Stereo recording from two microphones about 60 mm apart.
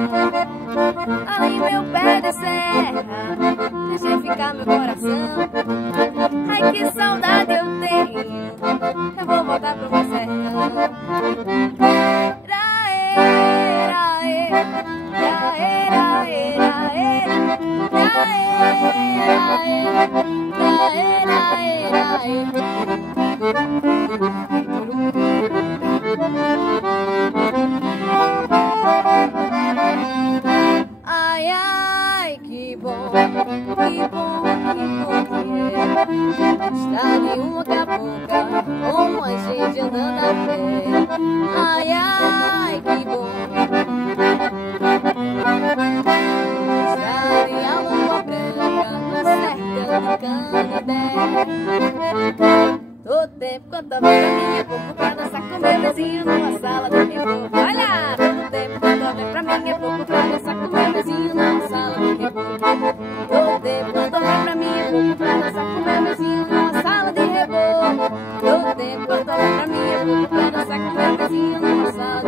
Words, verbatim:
Aí meu pé de serra, deixei ficar meu coração. Ai, que saudade eu tenho, eu vou voltar pro meu sertão. Raê, raê, raê, raê, raê, raê, raê, raê, raê. Ai, ai, que bom, que bom, que bom que é estar em uma cabocla com a gente andando a pé. Ai, ai, que bom estar em a lua branca no sertão do Canindé. Todo tempo cantando pra minha boca pra dançar com meu vizinho numa sala da minha boca. Olha! Todo tempo cantando pra minha boca pra dançar com meu vizinho numa sala da minha boca. Todo tempo cantando pra minha boca pra dançar com meu vizinho numa sala de reboco. Todo tempo cantando pra minha boca pra dançar com meu vizinho numa sala.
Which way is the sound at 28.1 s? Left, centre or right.
Right.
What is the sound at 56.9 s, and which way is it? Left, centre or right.
Accordion, right.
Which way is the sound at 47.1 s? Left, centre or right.
Left.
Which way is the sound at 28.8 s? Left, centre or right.
Right.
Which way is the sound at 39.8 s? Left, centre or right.
Left.